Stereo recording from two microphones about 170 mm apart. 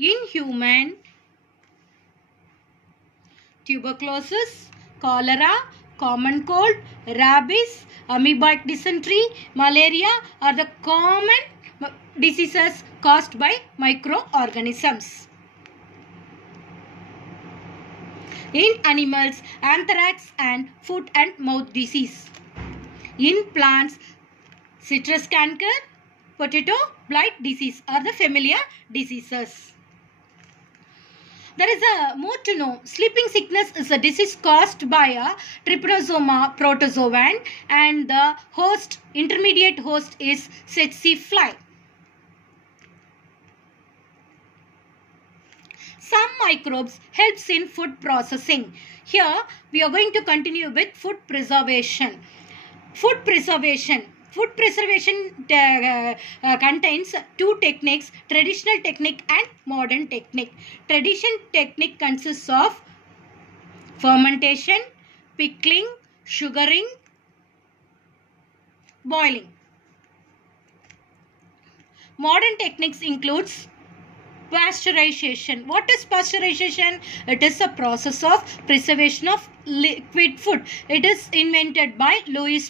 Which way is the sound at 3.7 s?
60° left (ahead or behind).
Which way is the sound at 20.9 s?
65° left (ahead or behind).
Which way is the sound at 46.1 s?
60° left (ahead or behind).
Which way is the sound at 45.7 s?
55° left (ahead or behind).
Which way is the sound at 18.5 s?
60° left (ahead or behind).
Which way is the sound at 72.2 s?
55° left (ahead or behind).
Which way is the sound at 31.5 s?
60° left (ahead or behind).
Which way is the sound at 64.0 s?
60° left (ahead or behind).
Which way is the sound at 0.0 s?
65° left (ahead or behind).